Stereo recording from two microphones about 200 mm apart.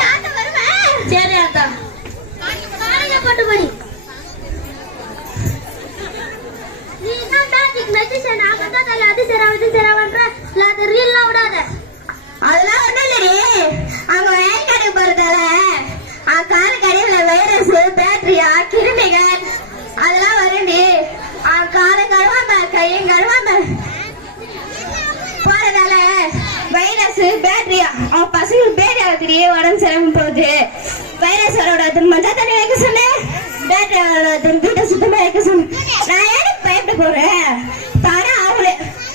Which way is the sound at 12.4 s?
60° right (ahead or behind).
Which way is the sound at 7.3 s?
60° left (ahead or behind).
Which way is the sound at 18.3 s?
60° right (ahead or behind).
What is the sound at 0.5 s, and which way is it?
Children playing, 60° left (ahead or behind).